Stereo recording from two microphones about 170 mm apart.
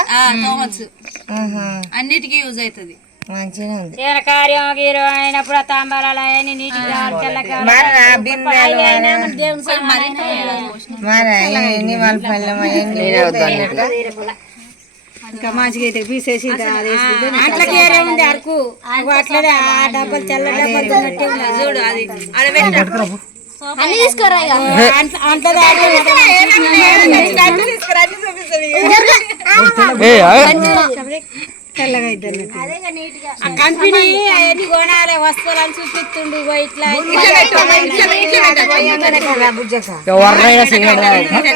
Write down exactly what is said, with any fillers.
తోమచ్చు, అన్నిటికీ యూజ్ అవుతుంది. మంచిగా ఉంది. ఏదైనా కార్యం గీరు అయినప్పుడు ఆ తాంబారాలు అవన్నీ నీటికి ఇంకా మంచిగా అయితే పీసేసి అట్లకి ఏముంది అరకు అట్లనే ఆ డబ్బలు తెల్ల డబ్బలు చూడు అది అన్ని తీసుకోరా తెల్లగా ఇద్దరు కంపెనీ అవన్నీ కొనాలి వస్తువులను చూపిస్తుండు ఇట్లా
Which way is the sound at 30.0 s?
Centre (ahead or behind).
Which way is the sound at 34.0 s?
65° left (ahead or behind).